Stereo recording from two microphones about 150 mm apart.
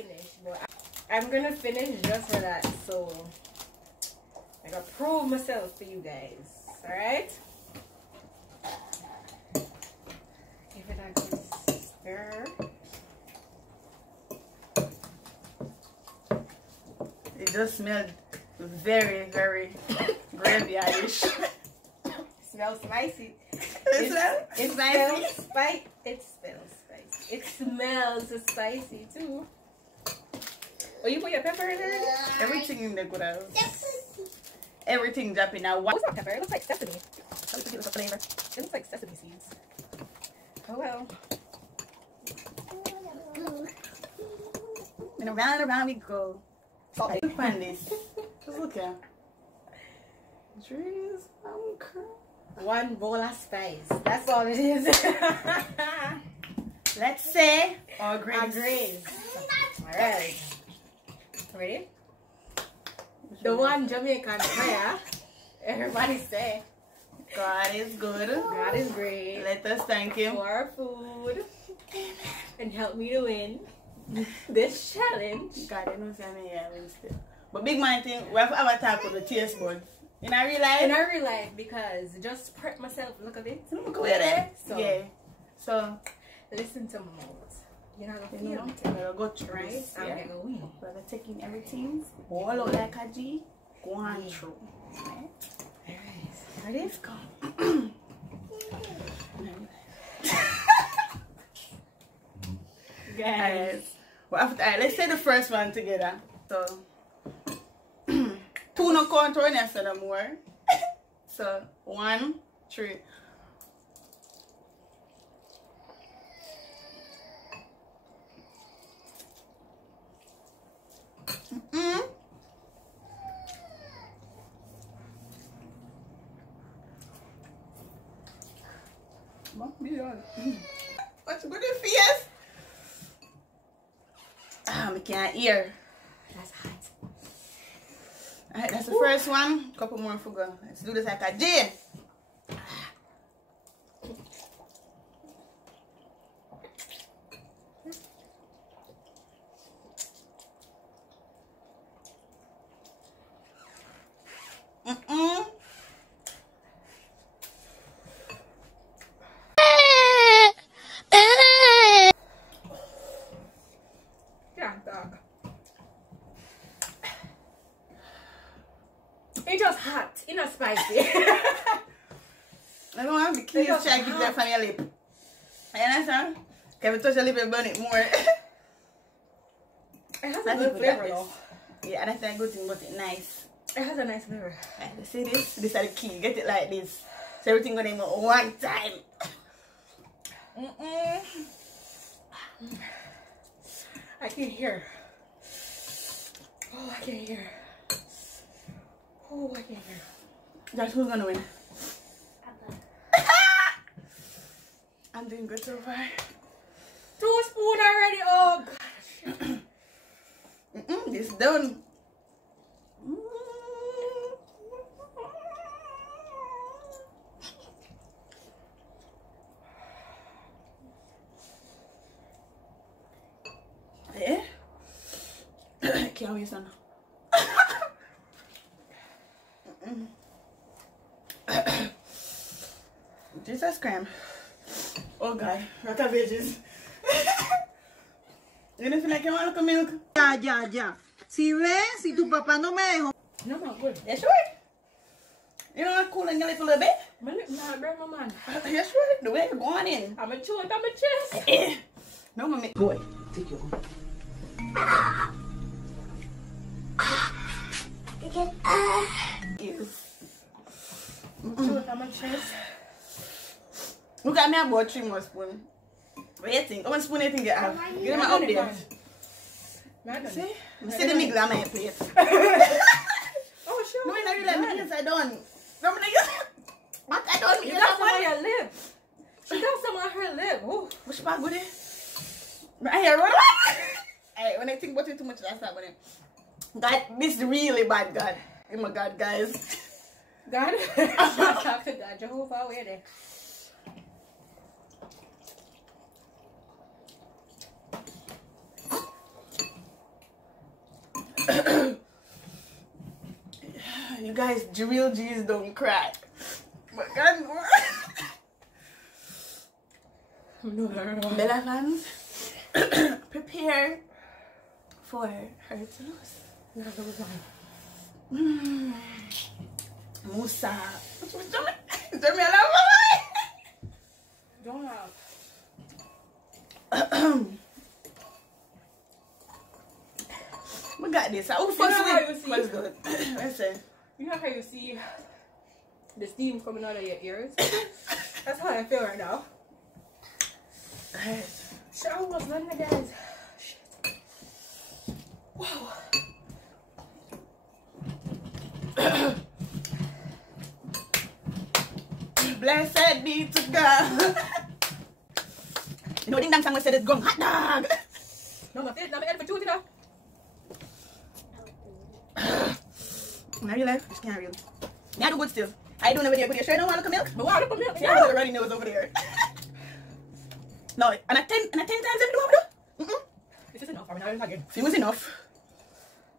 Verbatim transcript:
finish, but I'm gonna finish just for that, so I gotta prove myself for you guys. All right, give it a good stir. It just smelled very, very gravy-ish. Smells spicy. It smells it spicy. Spi it smells spicy. It smells spicy too. Oh, you put your pepper in there? Everything in the good house. Everything dropping now. What's not pepper? It looks like sesame. Let me give it some flavor. It looks like sesame seeds. Oh well. And around and around we go. Oh, look at this. Just look at trees. One bowl of spice. That's all it is. Let's say our grains. grains. Alright. Ready? The one Jamaican prayer. Everybody say, God is good. God is great. Let us thank Him for our food. And help me to win this challenge. God, I don't say I mean, yeah, still. But big man thing, we have to have a talk with the taste buds. In our real life? In our real life, because just prep myself a little bit. Look over there. So, yeah. So, listen to my mouth. You're not going to feel it. I'm going to go through right? This, I'm yeah. going to go win. We're going to take in everything. All out like a G. Go on yeah. through. Right? Alright. Ready? Let's go. Guys. Well, after, right, let's say the first one together. So, two no contour and I said more. So, one, three. Mm-mm. Must be on. What's good for you? Ah, I can't hear. That's hot. Alright, that's the Ooh. first one. Couple more for go. Let's do this like a J. Mm-mm. Yeah, dog. It's just hot, it's not spicy. I don't want to keep trying to keep that from your lip. You understand? Can we touch your lip and burn it more? It has a good flavor though. Yeah, that's a good thing, but it's nice. It has a nice flavor. Right, see this? This is the key. Get it like this. So everything going to one time. Mm-mm. I can't hear. Oh, I can't hear. Oh, I can't hear. That's who's gonna win. I'm doing good so far. Two spoons already. Oh gosh. Mm-mm, it's done. Eh? Can't wait, son. Jesus Christ. Oh God, what are veggies? You don't feel like you want to milk? Ya, ya, ya. Si ves, si tu papá no me dejó. No, no, good. Yes, right. You know what, cool and your lip a little bit? My lip not burn, my man. Yes, right. The way you're going in. I'm a chew it on my chest. No, mommy. Boy, take your own. Again. Yes. Chew it on my chest. Look at me about three more spoons. What do you think? How much spoon do you think you have? Give them an update. See? I see the middle of my plate. Oh, sure. No, I don't really like my I done. Remember the what I done? You got some on your lip. She got some on her lip. Oh, which part good is? I hear one. Alright, when I think about it too much, that's not funny. God, this is really bad, God. Oh my God, guys. God? Talk to God. Jehovah, where they? You guys, real G's don't cry. But God, Bella fans, prepare for her to lose. Mm. Musa. Don't have. We got this. I will first what's good. Listen. You know how you see the steam coming out of your ears? That's how I feel right now. Shit, I almost done it, guys. Shit. Wow. Blessed be to God. You know, ding dang song said it's gone hot dog. No, my face, now my head for two, you know. Now you like, just can't real. Yeah, do good still. I don't know whether you sure don't want to milk. But want to milk? Yeah, already knows over there. No, and I ten and I ten times every do I do. Mm-mm. This is enough. I'm not again. It was enough.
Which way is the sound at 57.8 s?
10° left (ahead or behind).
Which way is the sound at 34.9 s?
5° right (ahead or behind).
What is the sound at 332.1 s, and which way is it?
Speech, 10° left (ahead or behind).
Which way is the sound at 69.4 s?
5° right (ahead or behind).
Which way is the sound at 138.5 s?
Centre (ahead or behind).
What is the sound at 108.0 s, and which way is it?
Throat clearing, 5° right (ahead or behind).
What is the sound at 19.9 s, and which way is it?
A woman's voice, 15° left (ahead or behind).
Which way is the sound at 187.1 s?
15° left (ahead or behind).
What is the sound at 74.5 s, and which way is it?
A woman's voice, 15° left (ahead or behind).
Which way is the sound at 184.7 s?
5° right (ahead or behind).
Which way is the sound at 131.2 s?
Centre (ahead or behind).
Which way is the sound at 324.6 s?
15° left (ahead or behind).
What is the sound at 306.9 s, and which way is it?
Laughter, 10° right (ahead or behind).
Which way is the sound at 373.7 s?
15° left (ahead or behind).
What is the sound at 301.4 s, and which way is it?
Cough, 5° right (ahead or behind).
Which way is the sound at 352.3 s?
10° right (ahead or behind).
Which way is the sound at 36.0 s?
15° left (ahead or behind).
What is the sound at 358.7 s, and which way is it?
A woman's voice, 20° left (ahead or behind).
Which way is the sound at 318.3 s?
10° right (ahead or behind).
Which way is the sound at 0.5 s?
15° left (ahead or behind).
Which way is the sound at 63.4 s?
15° left (ahead or behind).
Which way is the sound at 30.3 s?
10° left (ahead or behind).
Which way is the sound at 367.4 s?
15° left (ahead or behind).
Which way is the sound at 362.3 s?
10° right (ahead or behind).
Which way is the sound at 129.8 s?
10° right (ahead or behind).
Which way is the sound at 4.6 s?
15° left (ahead or behind).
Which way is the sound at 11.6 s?
15° left (ahead or behind).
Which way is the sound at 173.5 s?
15° left (ahead or behind).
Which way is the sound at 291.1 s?
Centre (ahead or behind).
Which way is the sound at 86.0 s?
15° left (ahead or behind).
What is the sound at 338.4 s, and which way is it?
Speech, 15° left (ahead or behind).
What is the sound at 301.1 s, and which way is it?
Burping, 15° left (ahead or behind).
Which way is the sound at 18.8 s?
5° right (ahead or behind).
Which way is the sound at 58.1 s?
10° right (ahead or behind).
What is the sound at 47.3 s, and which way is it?
Speech, 10° right (ahead or behind).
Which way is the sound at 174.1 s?
5° right (ahead or behind).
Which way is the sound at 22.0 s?
15° left (ahead or behind).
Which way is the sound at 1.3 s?
15° left (ahead or behind).